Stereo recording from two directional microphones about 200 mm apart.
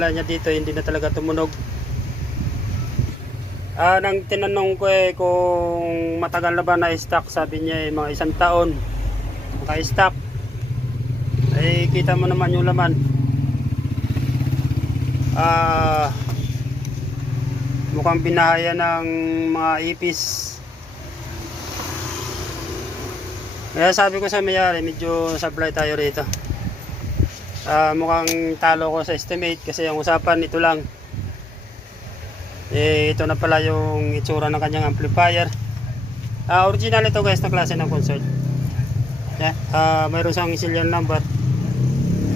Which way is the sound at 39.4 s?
10° left (ahead or behind).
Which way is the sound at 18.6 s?
15° left (ahead or behind).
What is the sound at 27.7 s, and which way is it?
Speech, 5° left (ahead or behind).